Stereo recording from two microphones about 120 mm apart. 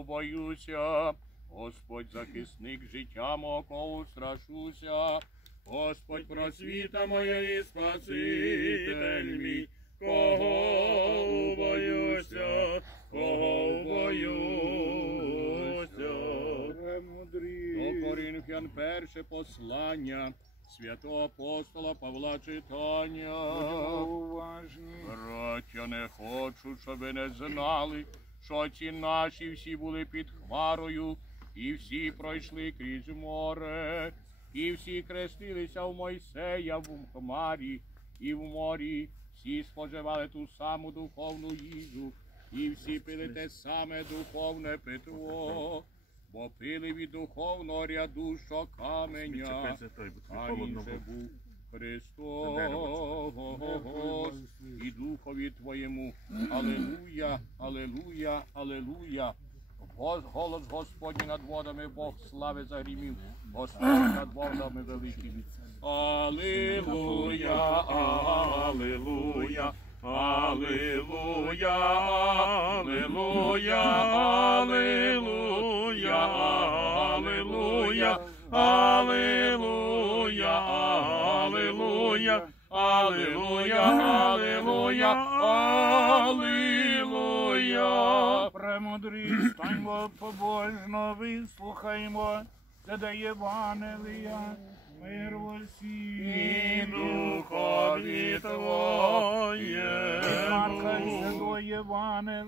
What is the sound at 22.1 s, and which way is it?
Speech, 90° left.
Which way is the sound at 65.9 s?
45° left (ahead or behind).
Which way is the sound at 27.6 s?
5° left (ahead or behind).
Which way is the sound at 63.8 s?
5° left (ahead or behind).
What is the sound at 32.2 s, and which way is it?
Mantra, 5° left (ahead or behind).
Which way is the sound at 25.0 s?
20° left (ahead or behind).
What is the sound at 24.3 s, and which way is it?
Speech, centre (ahead or behind).